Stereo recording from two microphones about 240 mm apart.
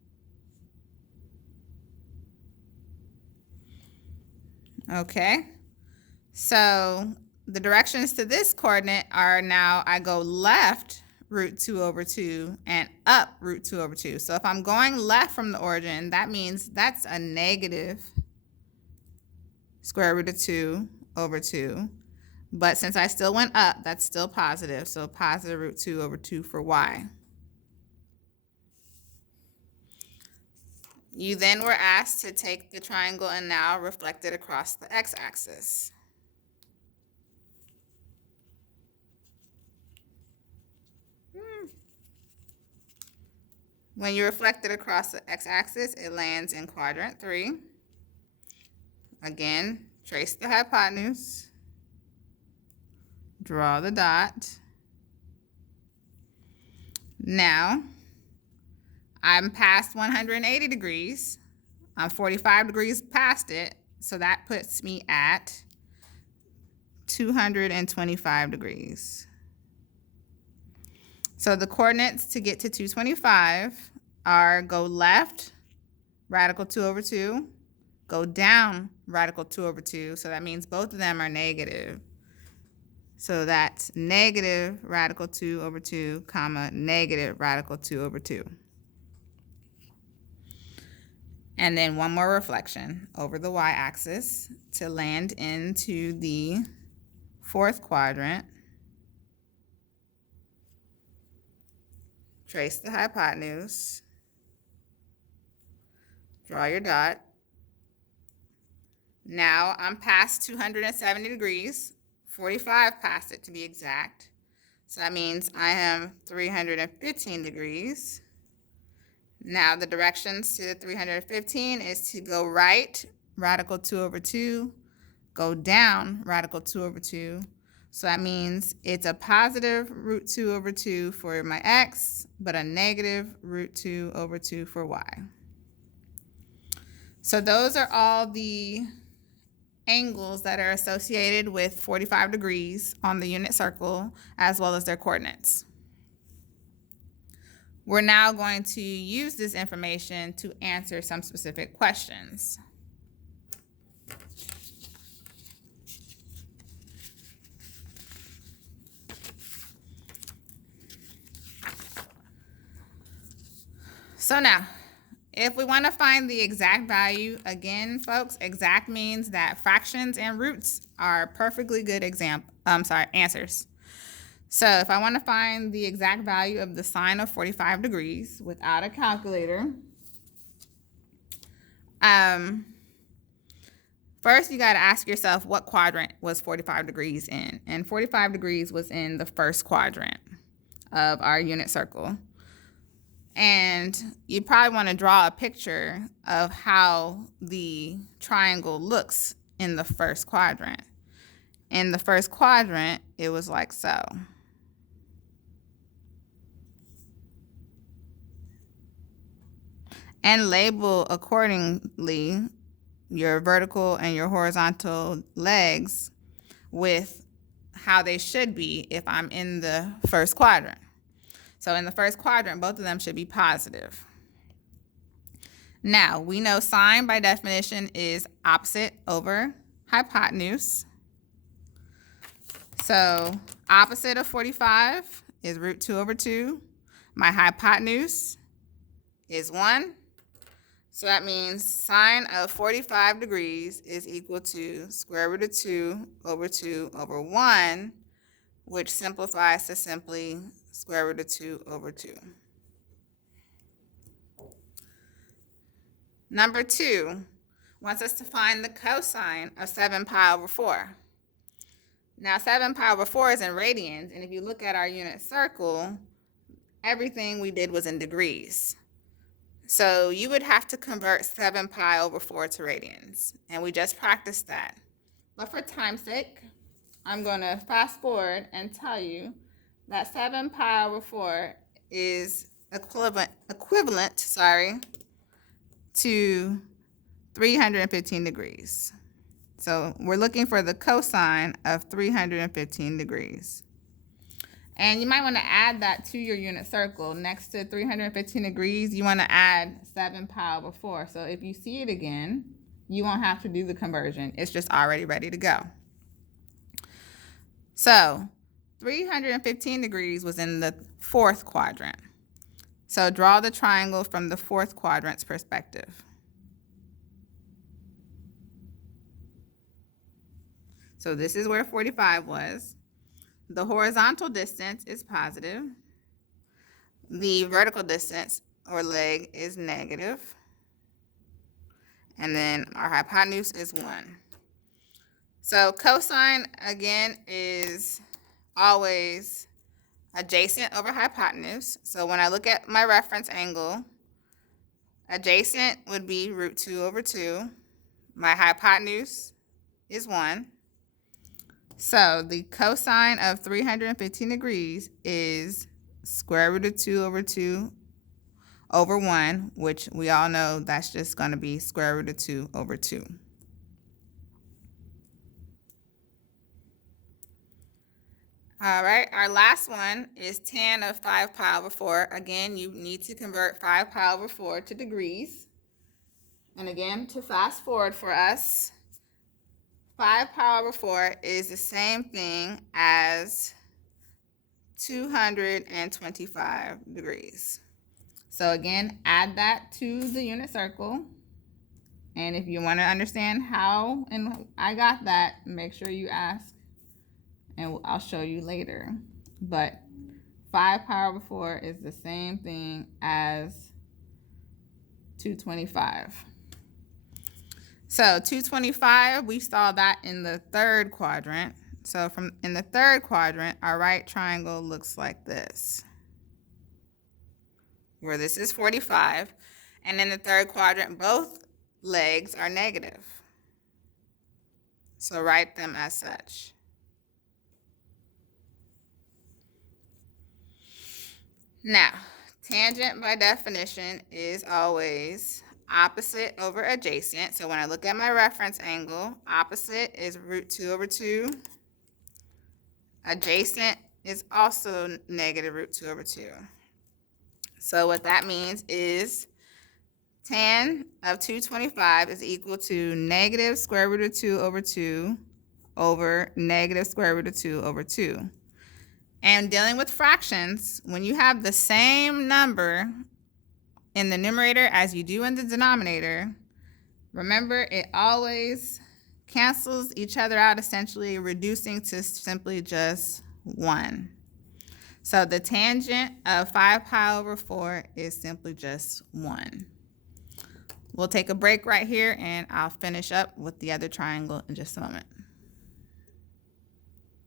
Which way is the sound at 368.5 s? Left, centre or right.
Left.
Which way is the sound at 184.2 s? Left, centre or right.
Left.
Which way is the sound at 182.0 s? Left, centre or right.
Left.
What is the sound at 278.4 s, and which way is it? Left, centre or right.
A woman's voice, left.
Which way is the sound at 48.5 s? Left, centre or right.
Left.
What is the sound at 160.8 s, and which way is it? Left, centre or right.
Tearing, centre.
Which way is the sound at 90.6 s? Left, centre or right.
Left.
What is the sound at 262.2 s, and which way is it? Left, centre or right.
A woman's voice, left.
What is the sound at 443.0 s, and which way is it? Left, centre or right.
A woman's voice, left.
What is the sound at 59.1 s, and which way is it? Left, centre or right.
A woman's voice, left.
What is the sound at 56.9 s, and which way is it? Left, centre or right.
Speech, left.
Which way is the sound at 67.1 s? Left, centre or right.
Left.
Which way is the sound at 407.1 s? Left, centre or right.
Left.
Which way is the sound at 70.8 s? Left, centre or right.
Left.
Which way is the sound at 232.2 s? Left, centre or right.
Centre.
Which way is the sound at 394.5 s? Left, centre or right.
Left.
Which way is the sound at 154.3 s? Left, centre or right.
Left.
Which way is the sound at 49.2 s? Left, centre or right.
Left.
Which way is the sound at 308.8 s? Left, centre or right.
Left.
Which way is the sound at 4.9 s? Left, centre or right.
Left.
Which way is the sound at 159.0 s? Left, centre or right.
Centre.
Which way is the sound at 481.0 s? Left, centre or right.
Left.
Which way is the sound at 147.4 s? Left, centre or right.
Left.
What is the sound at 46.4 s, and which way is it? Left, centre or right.
A woman's voice, left.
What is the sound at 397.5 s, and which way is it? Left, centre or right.
Speech, left.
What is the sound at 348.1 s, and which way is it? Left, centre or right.
Speech, left.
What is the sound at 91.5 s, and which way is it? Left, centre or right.
A woman's voice, left.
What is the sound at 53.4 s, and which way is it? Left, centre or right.
A woman's voice, left.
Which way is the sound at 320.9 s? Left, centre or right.
Left.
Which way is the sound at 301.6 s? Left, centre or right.
Left.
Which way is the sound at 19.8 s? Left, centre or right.
Left.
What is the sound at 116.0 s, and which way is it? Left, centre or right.
A woman's voice, left.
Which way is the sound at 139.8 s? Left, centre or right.
Left.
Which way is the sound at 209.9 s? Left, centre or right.
Left.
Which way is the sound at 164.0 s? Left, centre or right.
Left.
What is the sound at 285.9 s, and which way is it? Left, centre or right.
A woman's voice, left.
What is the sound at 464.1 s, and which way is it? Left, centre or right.
Speech, left.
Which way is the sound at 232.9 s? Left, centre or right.
Left.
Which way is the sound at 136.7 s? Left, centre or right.
Left.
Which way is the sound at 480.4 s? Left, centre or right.
Left.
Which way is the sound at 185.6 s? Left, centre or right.
Left.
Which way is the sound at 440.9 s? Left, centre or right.
Left.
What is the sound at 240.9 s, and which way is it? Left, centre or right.
A woman's voice, left.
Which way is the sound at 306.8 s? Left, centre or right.
Left.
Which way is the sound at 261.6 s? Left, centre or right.
Left.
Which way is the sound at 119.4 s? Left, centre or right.
Left.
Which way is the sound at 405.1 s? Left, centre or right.
Left.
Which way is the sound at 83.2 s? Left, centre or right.
Left.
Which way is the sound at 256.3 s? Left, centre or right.
Left.